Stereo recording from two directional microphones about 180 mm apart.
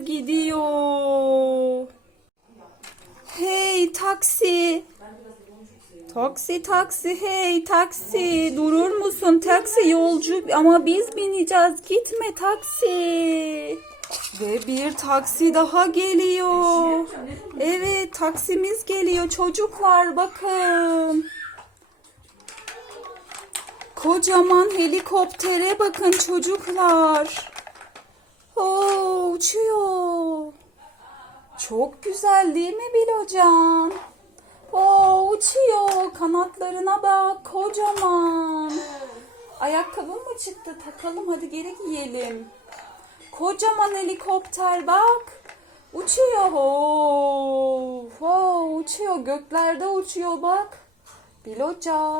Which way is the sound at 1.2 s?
30° right (ahead or behind).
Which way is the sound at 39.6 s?
25° right (ahead or behind).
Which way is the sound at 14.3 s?
25° right (ahead or behind).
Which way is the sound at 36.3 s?
25° right (ahead or behind).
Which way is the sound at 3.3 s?
20° right (ahead or behind).